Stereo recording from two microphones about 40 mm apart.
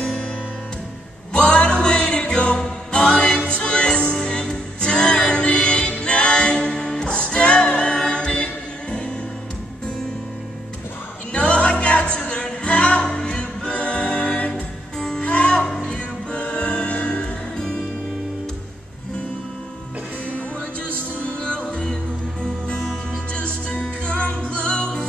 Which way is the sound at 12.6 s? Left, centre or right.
Left.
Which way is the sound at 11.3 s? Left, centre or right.
Left.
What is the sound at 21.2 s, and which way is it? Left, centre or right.
Music, left.